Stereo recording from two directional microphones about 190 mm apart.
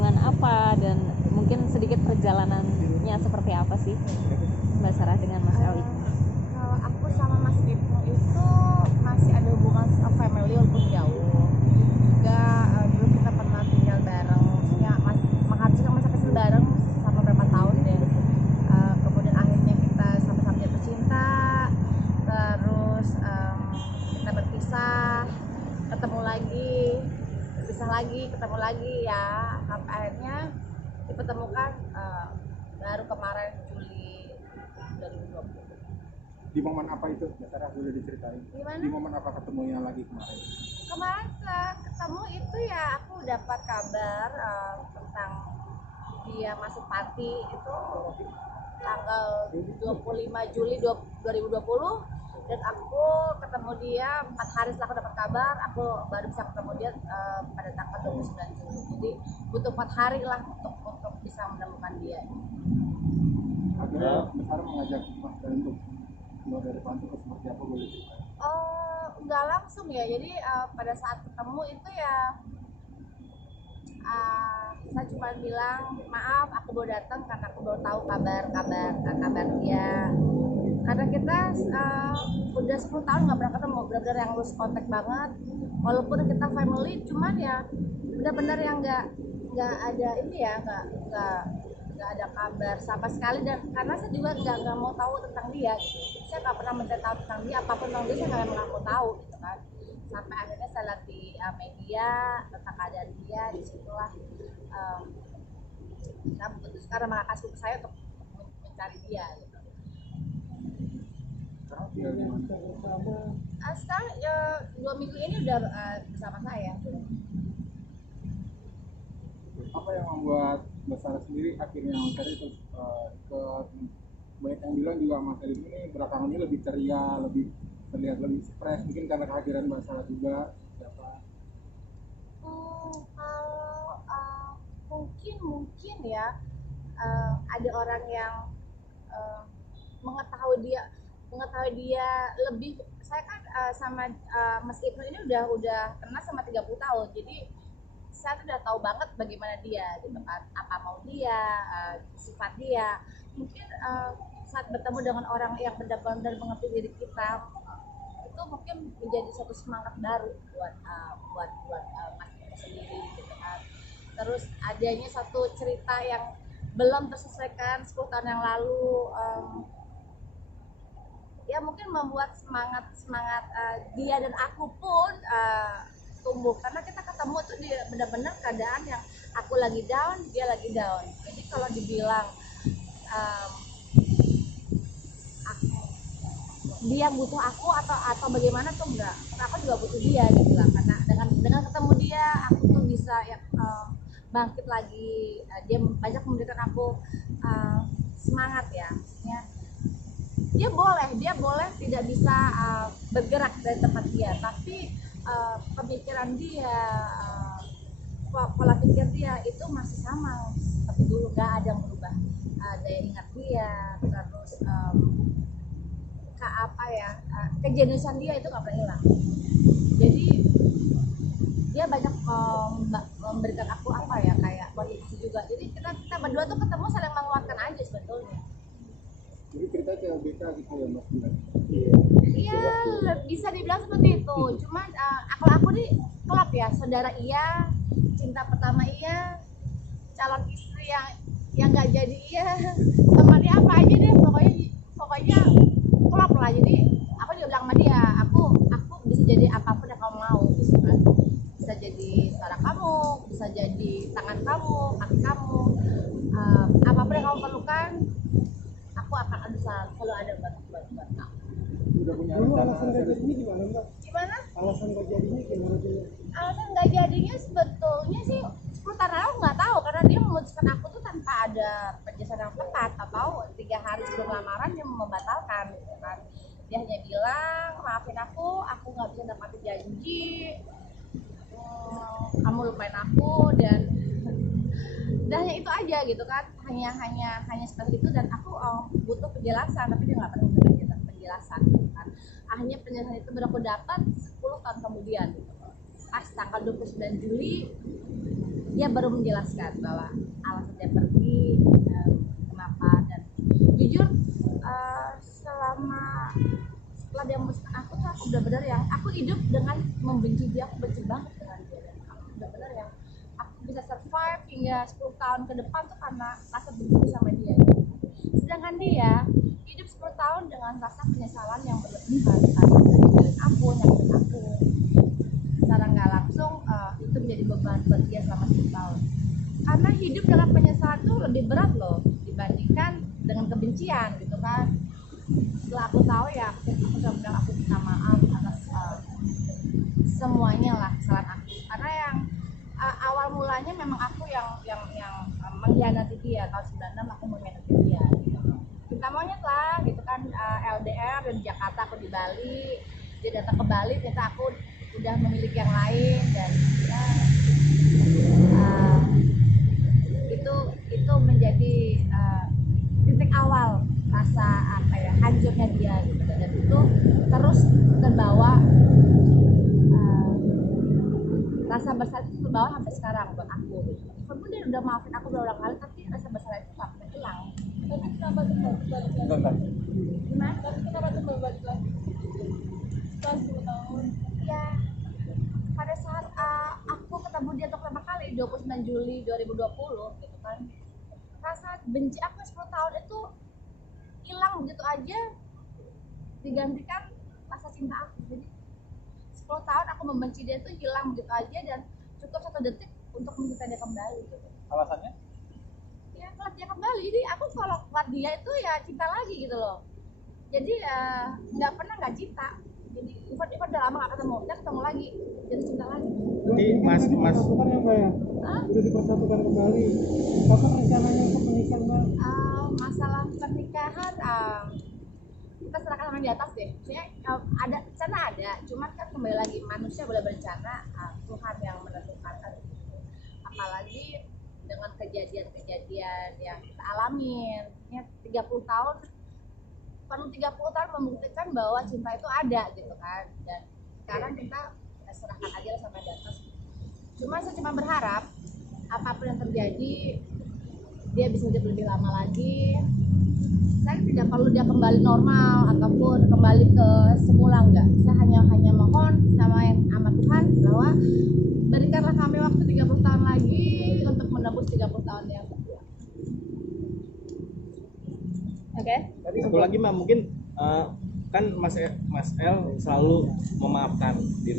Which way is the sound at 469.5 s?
60° left (ahead or behind).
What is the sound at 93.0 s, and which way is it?
A woman's voice, 15° left (ahead or behind).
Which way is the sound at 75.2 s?
15° left (ahead or behind).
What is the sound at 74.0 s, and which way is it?
Cat, 15° left (ahead or behind).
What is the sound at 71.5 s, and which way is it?
A woman's voice, 15° left (ahead or behind).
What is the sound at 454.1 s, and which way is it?
Speech, 15° left (ahead or behind).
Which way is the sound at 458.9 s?
15° left (ahead or behind).